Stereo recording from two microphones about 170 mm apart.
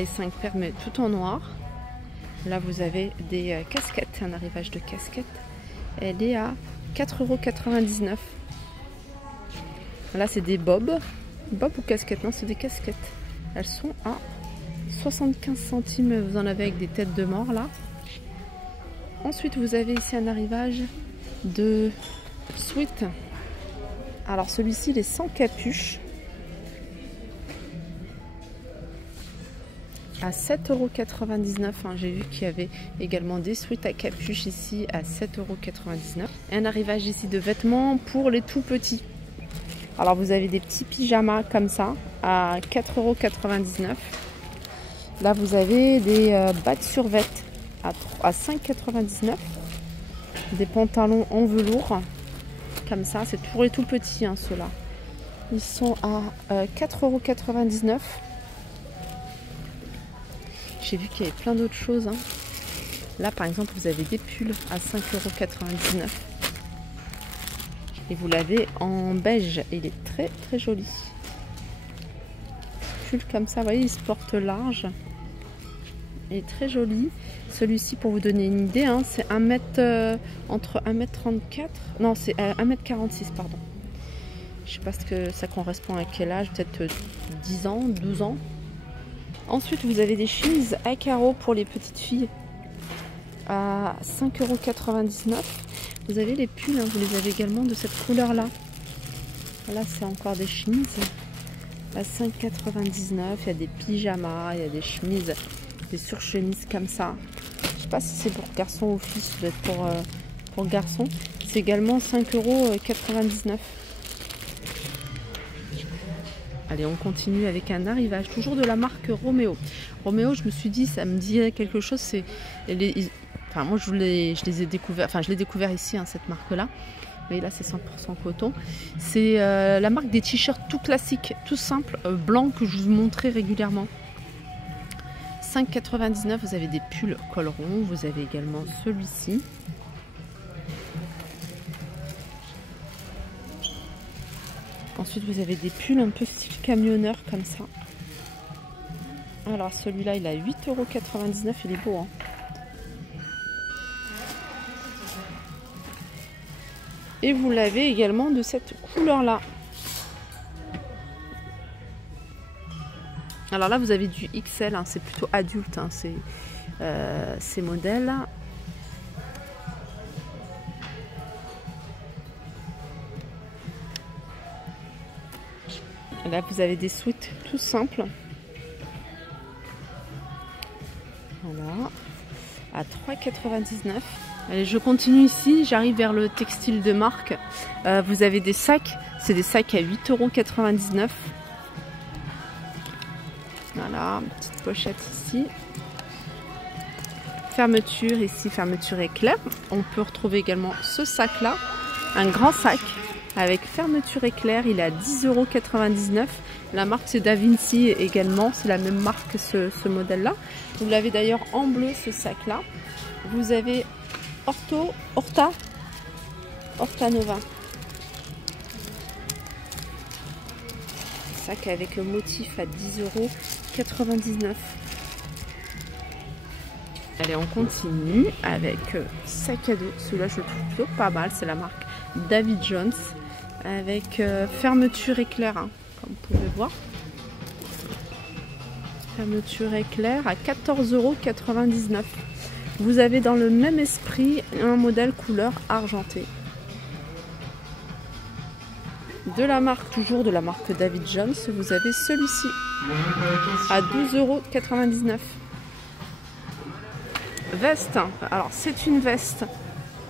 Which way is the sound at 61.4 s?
5° left (ahead or behind).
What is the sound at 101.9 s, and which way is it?
Speech, 10° left (ahead or behind).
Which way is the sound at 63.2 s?
5° left (ahead or behind).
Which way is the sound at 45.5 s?
15° left (ahead or behind).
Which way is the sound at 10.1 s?
10° left (ahead or behind).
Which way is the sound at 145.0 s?
5° left (ahead or behind).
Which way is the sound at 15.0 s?
10° left (ahead or behind).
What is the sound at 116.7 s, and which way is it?
Speech, 5° left (ahead or behind).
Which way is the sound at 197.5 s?
5° left (ahead or behind).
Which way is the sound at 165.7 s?
15° left (ahead or behind).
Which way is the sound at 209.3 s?
15° left (ahead or behind).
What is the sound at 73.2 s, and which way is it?
Speech, 10° left (ahead or behind).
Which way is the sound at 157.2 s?
10° left (ahead or behind).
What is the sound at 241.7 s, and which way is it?
Speech, 10° left (ahead or behind).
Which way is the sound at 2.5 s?
5° left (ahead or behind).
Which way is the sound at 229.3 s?
25° left (ahead or behind).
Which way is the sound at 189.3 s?
5° right (ahead or behind).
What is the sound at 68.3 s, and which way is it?
Speech, 10° left (ahead or behind).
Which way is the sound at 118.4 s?
Centre (ahead or behind).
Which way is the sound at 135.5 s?
Centre (ahead or behind).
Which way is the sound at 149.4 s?
5° left (ahead or behind).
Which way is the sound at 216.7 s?
5° right (ahead or behind).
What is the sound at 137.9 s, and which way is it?
Speech, 5° left (ahead or behind).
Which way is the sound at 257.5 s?
5° left (ahead or behind).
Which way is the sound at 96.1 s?
5° left (ahead or behind).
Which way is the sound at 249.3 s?
5° left (ahead or behind).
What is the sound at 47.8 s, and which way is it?
Speech, 10° left (ahead or behind).